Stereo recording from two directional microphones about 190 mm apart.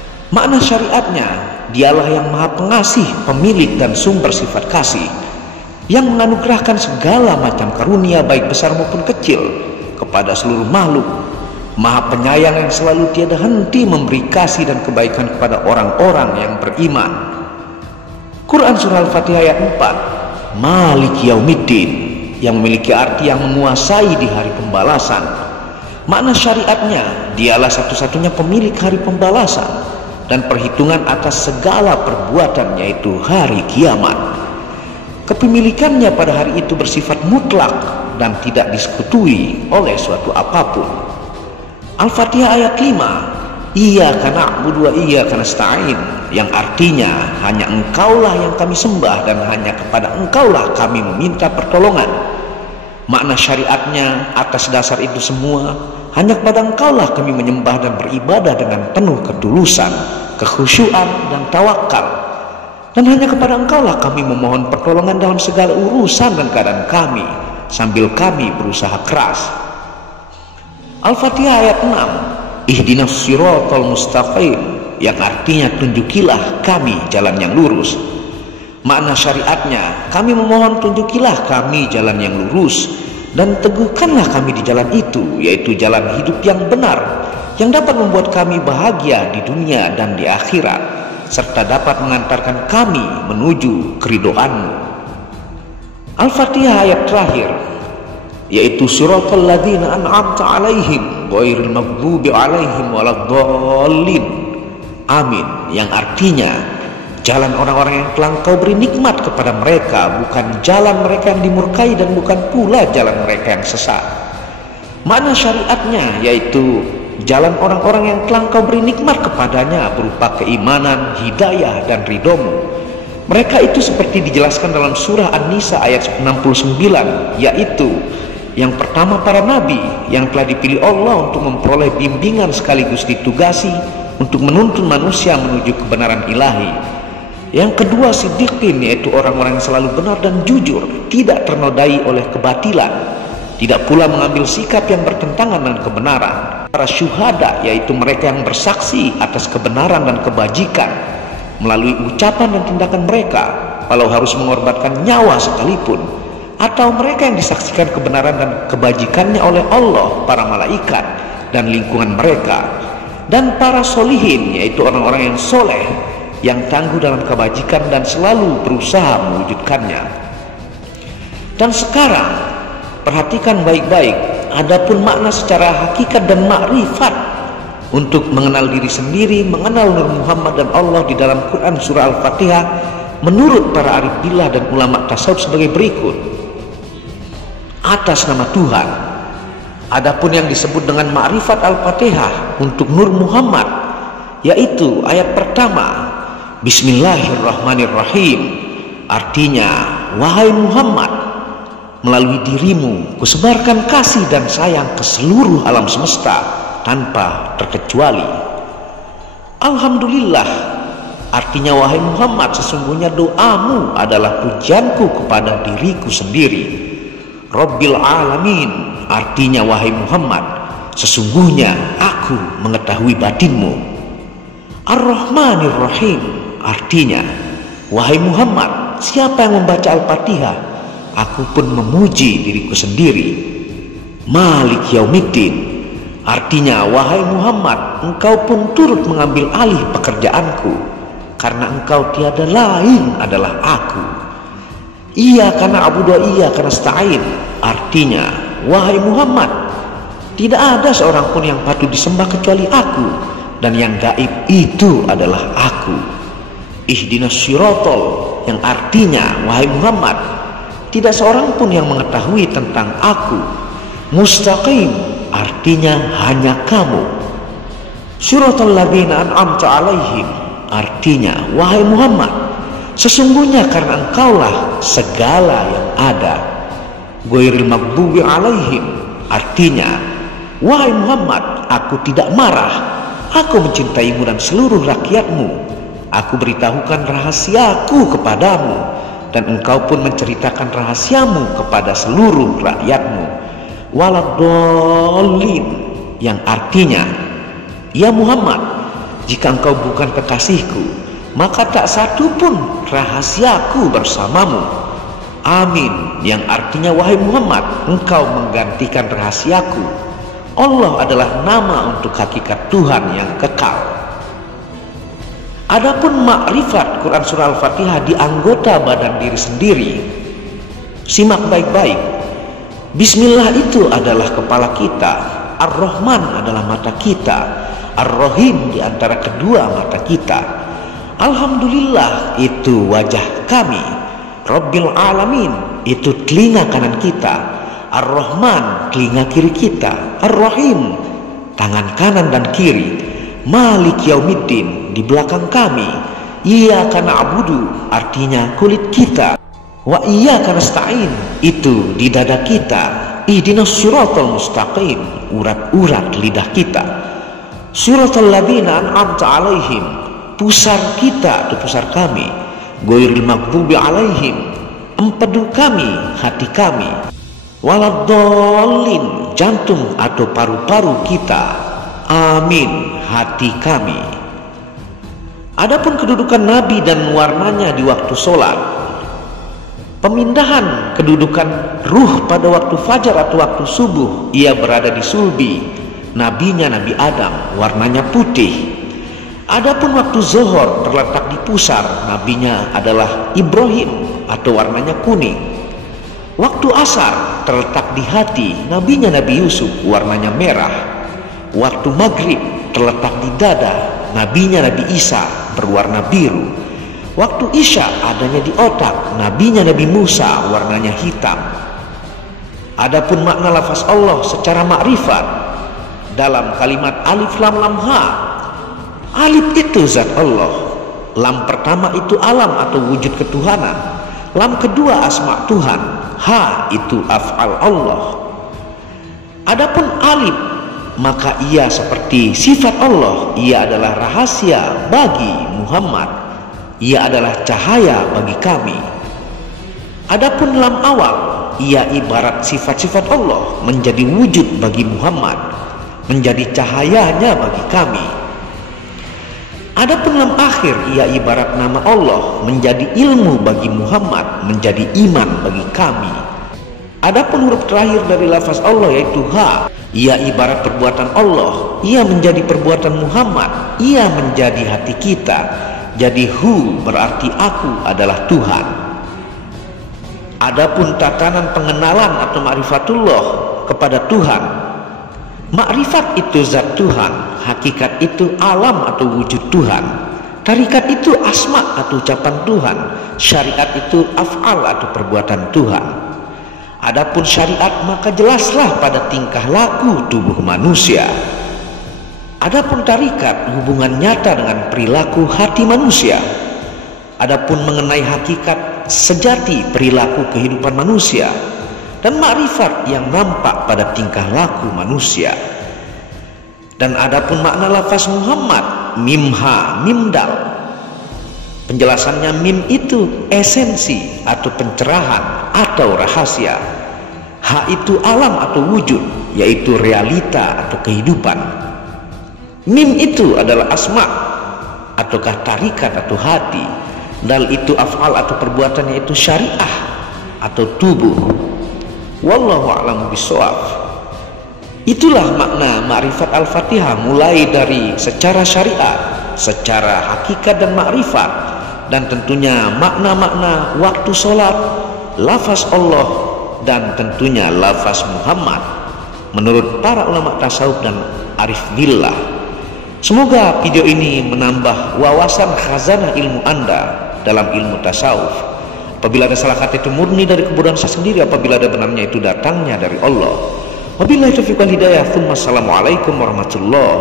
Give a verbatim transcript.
Makna syariatnya, dialah yang maha pengasih, pemilik dan sumber sifat kasih, yang menganugerahkan segala macam karunia baik besar maupun kecil kepada seluruh makhluk, maha penyayang yang selalu tiada henti memberi kasih dan kebaikan kepada orang-orang yang beriman. Quran Surah Al-Fatihah ayat empat, Maliki Yaumiddin, yang memiliki arti yang menguasai di hari pembalasan. Makna syariatnya, dialah satu-satunya pemilik hari pembalasan dan perhitungan atas segala perbuatan, yaitu hari kiamat. Kepemilikannya pada hari itu bersifat mutlak dan tidak disekutuai oleh suatu apapun. Al-Fatihah ayat lima, Iyyaka na'budu wa iyyaka nasta'in, yang artinya hanya Engkaulah yang kami sembah dan hanya kepada Engkaulah kami meminta pertolongan. Makna syariatnya, atas dasar itu semua, hanya kepada Engkaulah kami menyembah dan beribadah dengan penuh ketulusan, kekhusyuan dan tawakal, dan hanya kepada Engkaulah kami memohon pertolongan dalam segala urusan dan keadaan kami, sambil kami berusaha keras. Al-Fatihah ayat enam, Ihdinas siratal mustaqim, yang artinya tunjukilah kami jalan yang lurus. Makna syariatnya, kami memohon tunjukilah kami jalan yang lurus dan teguhkanlah kami di jalan itu, yaitu jalan hidup yang benar yang dapat membuat kami bahagia di dunia dan di akhirat, serta dapat mengantarkan kami menuju keridhaan-Mu. Al-Fatihah ayat terakhir, yaitu siratal ladzina an'amta 'alaihim ghairil maghdubi 'alaihim waladdallin, amin, yang artinya jalan orang-orang yang telah Engkau beri nikmat kepada mereka, bukan jalan mereka yang dimurkai dan bukan pula jalan mereka yang sesat. Makna syariatnya, yaitu jalan orang-orang yang telah Engkau beri nikmat kepadanya berupa keimanan, hidayah dan ridho-Mu. Mereka itu seperti dijelaskan dalam surah An-Nisa ayat enam puluh sembilan, yaitu yang pertama para nabi yang telah dipilih Allah untuk memperoleh bimbingan sekaligus ditugasi untuk menuntun manusia menuju kebenaran ilahi. Yang kedua siddiqin, yaitu orang-orang yang selalu benar dan jujur, tidak ternodai oleh kebatilan, tidak pula mengambil sikap yang bertentangan dengan kebenaran. Para syuhada, yaitu mereka yang bersaksi atas kebenaran dan kebajikan melalui ucapan dan tindakan mereka, walau harus mengorbankan nyawa sekalipun. Atau mereka yang disaksikan kebenaran dan kebajikannya oleh Allah, para malaikat dan lingkungan mereka. Dan para solihin, yaitu orang-orang yang soleh, yang tangguh dalam kebajikan dan selalu berusaha mewujudkannya. Dan sekarang perhatikan baik-baik, adapun makna secara hakikat dan makrifat untuk mengenal diri sendiri, mengenal Nur Muhammad dan Allah di dalam Quran Surah Al-Fatihah, menurut para arif billah dan ulama tasawuf sebagai berikut. Atas nama Tuhan, adapun yang disebut dengan makrifat Al-Fatihah untuk Nur Muhammad, yaitu ayat pertama, Bismillahirrahmanirrahim, artinya wahai Muhammad, melalui dirimu kusebarkan kasih dan sayang ke seluruh alam semesta tanpa terkecuali. Alhamdulillah, artinya wahai Muhammad, sesungguhnya doamu adalah pujianku kepada diriku sendiri. Rabbil alamin, artinya wahai Muhammad, sesungguhnya aku mengetahui batinmu. Ar-Rahmanir-Rahim, artinya wahai Muhammad, siapa yang membaca Al-Fatihah, aku pun memuji diriku sendiri. Malik Yaumiddin, artinya wahai Muhammad, engkau pun turut mengambil alih pekerjaanku, karena engkau tiada lain adalah aku. Iyyaka na'budu wa iyyaka nasta'in, artinya wahai Muhammad, tidak ada seorang pun yang patut disembah kecuali aku, dan yang gaib itu adalah aku. Ihdinas siratal, yang artinya wahai Muhammad, tidak seorang pun yang mengetahui tentang aku. Mustaqim, artinya hanya kamu. Siratal ladzina an'amta 'alaihim, artinya wahai Muhammad, sesungguhnya karena engkaulah segala yang ada. Ghairil maghdubi 'alaihim, artinya wahai Muhammad, aku tidak marah, aku mencintaimu dan seluruh rakyatmu Aku beritahukan rahasiaku kepadamu, dan engkau pun menceritakan rahasiamu kepada seluruh rakyatmu. Waladhdallin, yang artinya, ya Muhammad, jika engkau bukan kekasihku, maka tak satu pun rahasiaku bersamamu. Amin, yang artinya, wahai Muhammad, engkau menggantikan rahasiaku. Allah adalah nama untuk hakikat Tuhan yang kekal. Adapun makrifat Quran surah Al-Fatihah di anggota badan diri sendiri, simak baik-baik. Bismillah itu adalah kepala kita, Ar-Rahman adalah mata kita, Ar-Rahim di antara kedua mata kita, Alhamdulillah itu wajah kami, Rabbil Alamin itu telinga kanan kita, Ar-Rahman telinga kiri kita, Ar-Rahim tangan kanan dan kiri, Malik Yaumiddin di belakang kami, Iyyaka na'budu artinya kulit kita, wa iyyaka nasta'in itu di dada kita, ihdinas siratal mustaqim urat-urat lidah kita, siratal ladzina an'amta alaihim pusar kita atau pusar kami, ghairil maghdubi alaihim empedu kami hati kami, waladhdallin jantung atau paru-paru kita, amin hati kami. Adapun kedudukan Nabi dan warnanya di waktu sholat, pemindahan kedudukan ruh pada waktu fajar atau waktu subuh, ia berada di sulbi, nabinya Nabi Adam, warnanya putih. Adapun waktu zuhur terletak di pusar, nabinya adalah Ibrahim atau warnanya kuning. Waktu asar terletak di hati, nabinya Nabi Yusuf, warnanya merah. Waktu maghrib terletak di dada, nabinya Nabi Isa, berwarna biru. Waktu isya adanya di otak, nabinya Nabi Musa, warnanya hitam. Adapun makna lafaz Allah secara makrifat dalam kalimat alif lam lam ha, alif itu zat Allah, lam pertama itu alam atau wujud ketuhanan, lam kedua asma Tuhan, ha itu af'al Allah. Adapun alif, maka ia seperti sifat Allah, ia adalah rahasia bagi Muhammad, ia adalah cahaya bagi kami. Adapun lam awal, ia ibarat sifat-sifat Allah menjadi wujud bagi Muhammad, menjadi cahayanya bagi kami. Adapun lam akhir, ia ibarat nama Allah menjadi ilmu bagi Muhammad, menjadi iman bagi kami. Adapun huruf terakhir dari lafaz Allah yaitu ha, ia ibarat perbuatan Allah, ia menjadi perbuatan Muhammad, ia menjadi hati kita. Jadi hu berarti aku adalah Tuhan. Adapun tatanan pengenalan atau ma'rifatullah kepada Tuhan, makrifat itu zat Tuhan, hakikat itu alam atau wujud Tuhan, tarikat itu asma atau ucapan Tuhan, syariat itu af'al atau perbuatan Tuhan. Adapun syariat maka jelaslah pada tingkah laku tubuh manusia. Adapun tarikat hubungan nyata dengan perilaku hati manusia. Adapun mengenai hakikat sejati perilaku kehidupan manusia dan makrifat yang nampak pada tingkah laku manusia. Dan adapun makna lafaz Muhammad, mimha mimdal, penjelasannya mim itu esensi atau pencerahan atau rahasia, ha itu alam atau wujud yaitu realita atau kehidupan, mim itu adalah asma ataukah tarikat atau hati, dal itu af'al atau perbuatan yaitu syariah atau tubuh. Wallahu a'lamu bishawab. Itulah makna ma'rifat Al-Fatihah, mulai dari secara syariat, secara hakikat dan ma'rifat, dan tentunya makna-makna waktu sholat, lafaz Allah, dan tentunya lafaz Muhammad menurut para ulama tasawuf dan arif billah. Semoga video ini menambah wawasan khazanah ilmu Anda dalam ilmu tasawuf. Apabila ada salah kata itu murni dari kebodohan saya sendiri, apabila ada benarnya itu datangnya dari Allah. Wabillahi taufiq wal hidayah. Assalamualaikum warahmatullahi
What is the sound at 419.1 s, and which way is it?
A man's voice, 40° left (ahead or behind).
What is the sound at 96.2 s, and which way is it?
A man's voice, 35° left (ahead or behind).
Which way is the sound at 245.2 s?
30° left (ahead or behind).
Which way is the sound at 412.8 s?
40° left (ahead or behind).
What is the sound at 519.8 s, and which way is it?
A man's voice, 45° left (ahead or behind).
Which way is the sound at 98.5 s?
30° left (ahead or behind).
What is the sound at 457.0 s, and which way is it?
A man's voice, 45° left (ahead or behind).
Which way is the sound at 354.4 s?
35° left (ahead or behind).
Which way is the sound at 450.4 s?
45° left (ahead or behind).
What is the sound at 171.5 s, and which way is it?
A man's voice, 35° left (ahead or behind).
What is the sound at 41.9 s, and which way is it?
A man's voice, 35° left (ahead or behind).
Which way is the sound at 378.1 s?
30° left (ahead or behind).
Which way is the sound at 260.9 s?
25° left (ahead or behind).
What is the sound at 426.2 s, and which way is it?
A man's voice, 40° left (ahead or behind).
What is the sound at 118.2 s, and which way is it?
A man's voice, 30° left (ahead or behind).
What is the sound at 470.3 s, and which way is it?
A man's voice, 45° left (ahead or behind).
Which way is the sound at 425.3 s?
40° left (ahead or behind).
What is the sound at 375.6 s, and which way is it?
A man's voice, 30° left (ahead or behind).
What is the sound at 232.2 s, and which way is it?
A man's voice, 35° left (ahead or behind).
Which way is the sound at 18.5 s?
30° left (ahead or behind).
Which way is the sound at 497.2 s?
45° left (ahead or behind).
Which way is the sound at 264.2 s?
30° left (ahead or behind).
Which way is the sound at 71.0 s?
40° left (ahead or behind).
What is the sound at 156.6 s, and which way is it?
A man's voice, 35° left (ahead or behind).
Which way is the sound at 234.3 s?
35° left (ahead or behind).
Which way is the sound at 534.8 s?
35° left (ahead or behind).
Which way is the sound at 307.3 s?
25° left (ahead or behind).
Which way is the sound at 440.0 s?
40° left (ahead or behind).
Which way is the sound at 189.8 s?
25° left (ahead or behind).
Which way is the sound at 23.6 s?
35° left (ahead or behind).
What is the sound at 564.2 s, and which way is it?
A man's voice, 45° left (ahead or behind).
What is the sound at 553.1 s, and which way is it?
A man's voice, 40° left (ahead or behind).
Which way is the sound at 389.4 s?
35° left (ahead or behind).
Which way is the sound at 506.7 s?
45° left (ahead or behind).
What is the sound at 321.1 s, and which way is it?
A man's voice, 30° left (ahead or behind).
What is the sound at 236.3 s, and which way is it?
A man's voice, 30° left (ahead or behind).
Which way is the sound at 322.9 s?
30° left (ahead or behind).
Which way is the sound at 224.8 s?
30° left (ahead or behind).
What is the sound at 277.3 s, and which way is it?
A woman's voice, 35° left (ahead or behind).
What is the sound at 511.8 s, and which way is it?
A man's voice, 45° left (ahead or behind).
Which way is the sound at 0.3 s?
35° left (ahead or behind).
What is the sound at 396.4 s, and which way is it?
A man's voice, 40° left (ahead or behind).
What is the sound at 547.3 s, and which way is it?
A man's voice, 40° left (ahead or behind).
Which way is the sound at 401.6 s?
35° left (ahead or behind).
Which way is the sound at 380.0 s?
30° left (ahead or behind).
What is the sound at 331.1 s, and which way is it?
A man's voice, 35° left (ahead or behind).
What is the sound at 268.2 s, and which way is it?
A woman's voice, 30° left (ahead or behind).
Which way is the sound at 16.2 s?
35° left (ahead or behind).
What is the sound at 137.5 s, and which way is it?
A man's voice, 35° left (ahead or behind).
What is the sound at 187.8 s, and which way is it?
A man's voice, 30° left (ahead or behind).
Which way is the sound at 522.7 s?
45° left (ahead or behind).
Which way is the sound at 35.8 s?
35° left (ahead or behind).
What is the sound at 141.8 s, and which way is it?
A man's voice, 35° left (ahead or behind).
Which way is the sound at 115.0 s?
30° left (ahead or behind).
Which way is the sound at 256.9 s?
30° left (ahead or behind).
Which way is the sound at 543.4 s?
35° left (ahead or behind).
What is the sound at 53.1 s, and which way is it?
A man's voice, 35° left (ahead or behind).